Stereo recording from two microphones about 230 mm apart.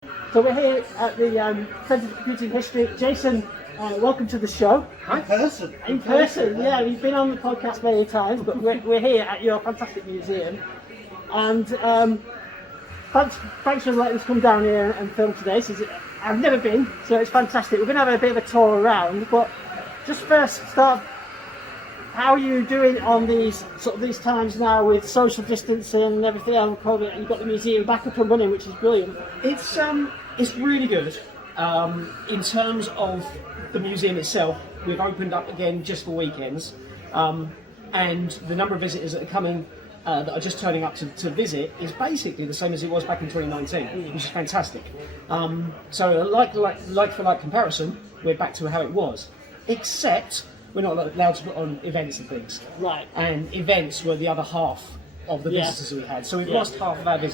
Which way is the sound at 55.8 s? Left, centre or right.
Centre.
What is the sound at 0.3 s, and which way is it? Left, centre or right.
Speech, centre.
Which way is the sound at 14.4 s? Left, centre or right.
Centre.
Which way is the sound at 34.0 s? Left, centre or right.
Centre.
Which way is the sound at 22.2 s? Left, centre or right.
Centre.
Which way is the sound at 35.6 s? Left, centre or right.
Centre.